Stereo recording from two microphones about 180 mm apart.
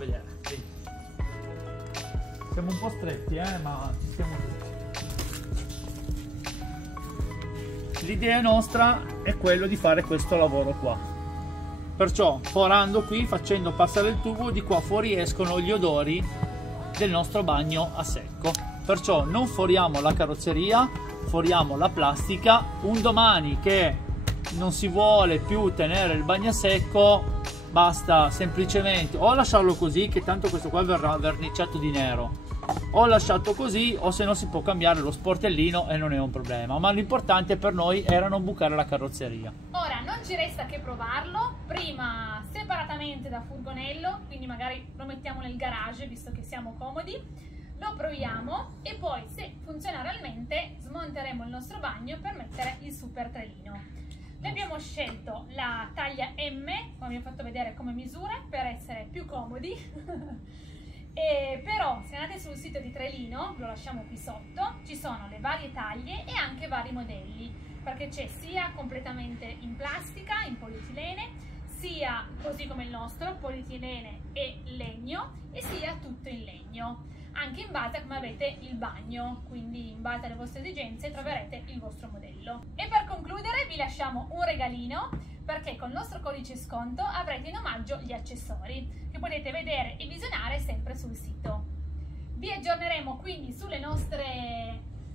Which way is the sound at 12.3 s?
5° right (ahead or behind).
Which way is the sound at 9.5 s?
15° left (ahead or behind).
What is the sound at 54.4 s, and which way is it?
A woman's voice, centre (ahead or behind).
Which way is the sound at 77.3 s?
Centre (ahead or behind).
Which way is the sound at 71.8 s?
Centre (ahead or behind).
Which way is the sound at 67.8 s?
Centre (ahead or behind).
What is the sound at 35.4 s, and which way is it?
Speech, 35° left (ahead or behind).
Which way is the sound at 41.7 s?
Centre (ahead or behind).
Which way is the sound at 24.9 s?
Centre (ahead or behind).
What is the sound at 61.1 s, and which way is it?
A woman's voice, centre (ahead or behind).